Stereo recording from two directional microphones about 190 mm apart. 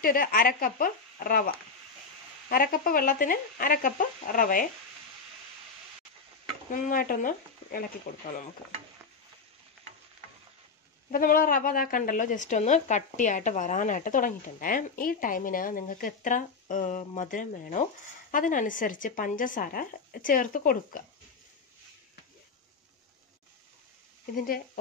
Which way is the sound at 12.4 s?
40° left (ahead or behind).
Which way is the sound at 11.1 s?
45° left (ahead or behind).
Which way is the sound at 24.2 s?
50° left (ahead or behind).